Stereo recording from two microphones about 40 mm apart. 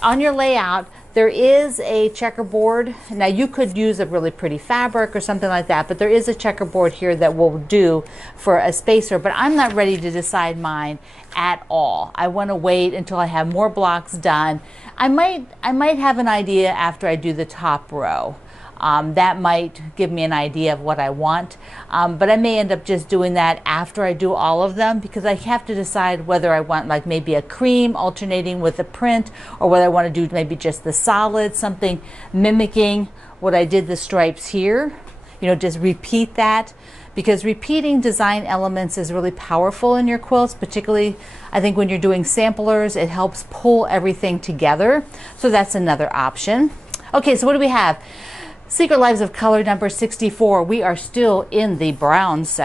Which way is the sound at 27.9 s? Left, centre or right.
Centre.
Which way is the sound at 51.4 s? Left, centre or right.
Centre.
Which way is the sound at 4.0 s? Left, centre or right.
Centre.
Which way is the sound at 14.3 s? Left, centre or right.
Centre.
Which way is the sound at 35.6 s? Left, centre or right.
Centre.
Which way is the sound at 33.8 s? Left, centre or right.
Right.